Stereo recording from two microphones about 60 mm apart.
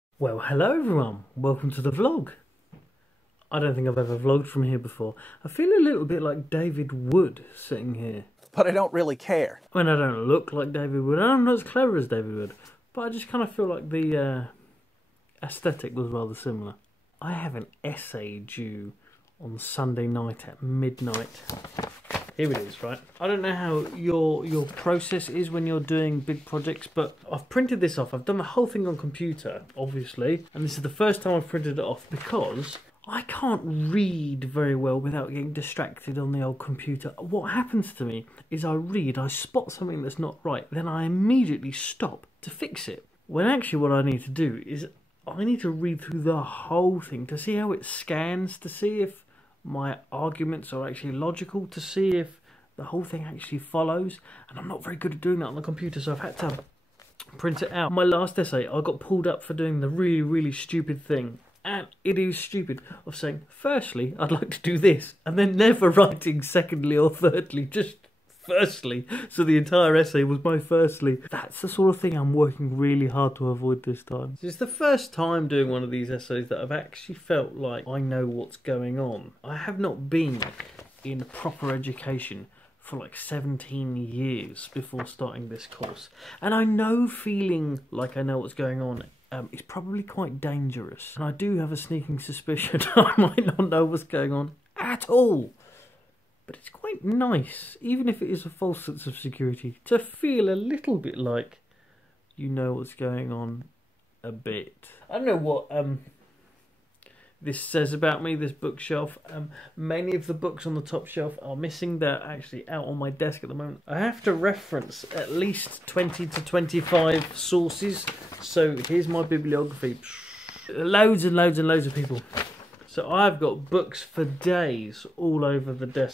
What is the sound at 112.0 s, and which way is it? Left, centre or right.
A man's voice, left.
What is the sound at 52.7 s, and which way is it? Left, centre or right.
Speech, left.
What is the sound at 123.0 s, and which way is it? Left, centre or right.
Speech, centre.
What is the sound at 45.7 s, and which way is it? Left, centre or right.
Speech, left.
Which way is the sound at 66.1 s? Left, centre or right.
Left.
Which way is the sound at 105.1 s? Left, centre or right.
Centre.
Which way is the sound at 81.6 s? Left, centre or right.
Left.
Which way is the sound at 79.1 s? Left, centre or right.
Centre.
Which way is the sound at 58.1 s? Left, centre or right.
Left.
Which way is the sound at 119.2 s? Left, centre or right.
Right.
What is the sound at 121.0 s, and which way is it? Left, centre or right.
A man's voice, left.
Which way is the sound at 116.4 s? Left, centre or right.
Centre.